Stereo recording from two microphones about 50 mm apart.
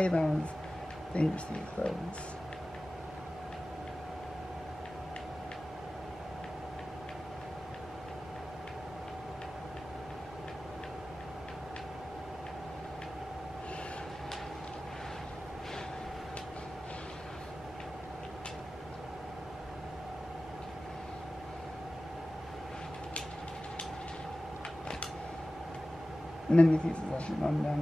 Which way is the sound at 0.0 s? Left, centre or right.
Centre.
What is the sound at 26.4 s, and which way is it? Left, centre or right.
Speech, centre.